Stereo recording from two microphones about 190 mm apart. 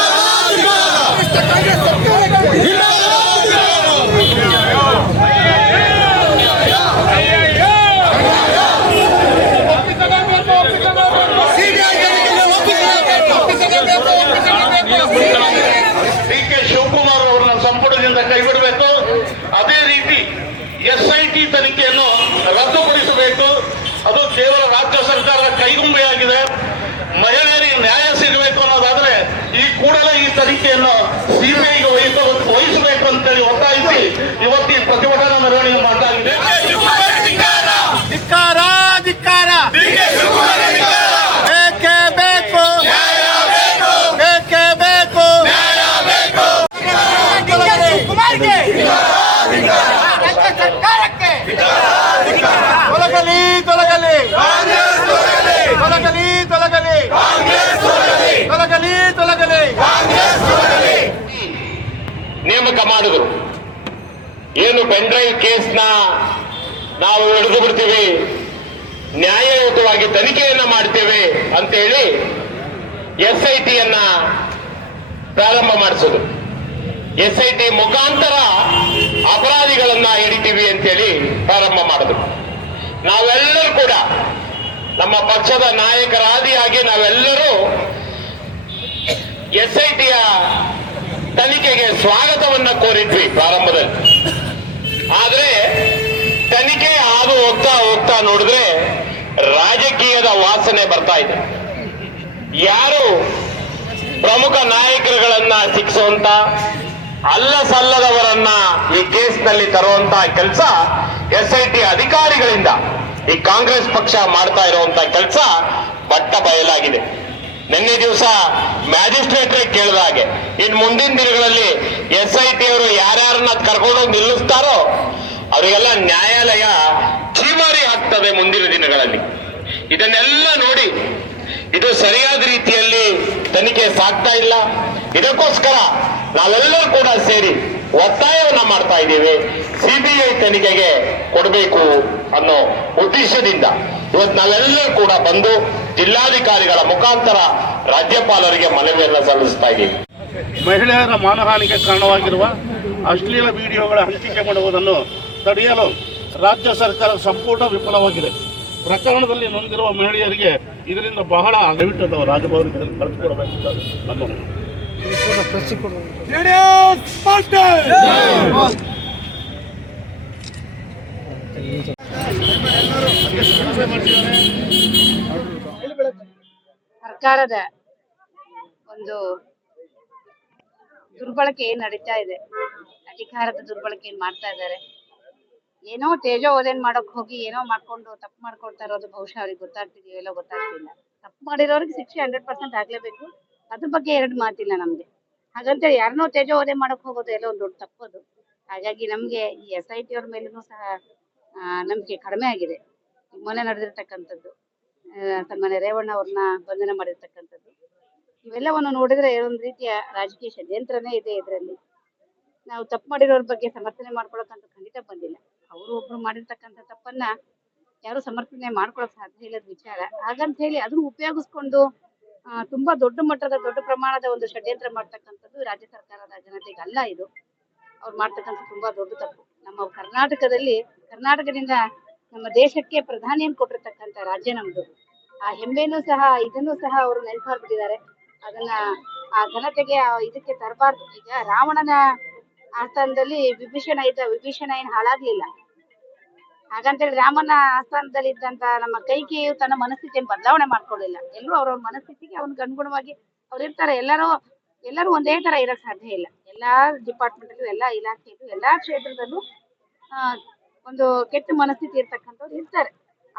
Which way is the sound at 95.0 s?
50° right (ahead or behind).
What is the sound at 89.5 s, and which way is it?
A man's voice, 50° right (ahead or behind).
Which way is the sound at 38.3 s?
5° left (ahead or behind).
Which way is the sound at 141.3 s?
50° right (ahead or behind).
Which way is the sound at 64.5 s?
50° right (ahead or behind).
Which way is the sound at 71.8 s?
55° right (ahead or behind).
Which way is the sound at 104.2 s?
45° right (ahead or behind).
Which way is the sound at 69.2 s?
50° right (ahead or behind).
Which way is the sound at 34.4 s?
65° right (ahead or behind).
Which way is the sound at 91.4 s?
50° right (ahead or behind).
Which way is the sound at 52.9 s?
5° right (ahead or behind).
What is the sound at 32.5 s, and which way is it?
A man's voice, 65° right (ahead or behind).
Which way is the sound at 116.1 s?
35° right (ahead or behind).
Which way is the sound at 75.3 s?
50° right (ahead or behind).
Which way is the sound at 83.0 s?
50° right (ahead or behind).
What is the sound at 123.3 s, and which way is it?
A man's voice, 40° right (ahead or behind).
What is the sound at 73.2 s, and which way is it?
A man's voice, 50° right (ahead or behind).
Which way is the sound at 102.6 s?
45° right (ahead or behind).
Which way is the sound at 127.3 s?
65° right (ahead or behind).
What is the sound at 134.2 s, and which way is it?
A man's voice, 30° right (ahead or behind).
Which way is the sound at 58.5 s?
5° right (ahead or behind).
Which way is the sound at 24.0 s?
70° right (ahead or behind).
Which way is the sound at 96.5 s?
50° right (ahead or behind).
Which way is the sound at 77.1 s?
50° right (ahead or behind).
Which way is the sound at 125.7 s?
45° right (ahead or behind).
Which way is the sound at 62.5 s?
55° right (ahead or behind).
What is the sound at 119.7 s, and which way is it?
A man's voice, 35° right (ahead or behind).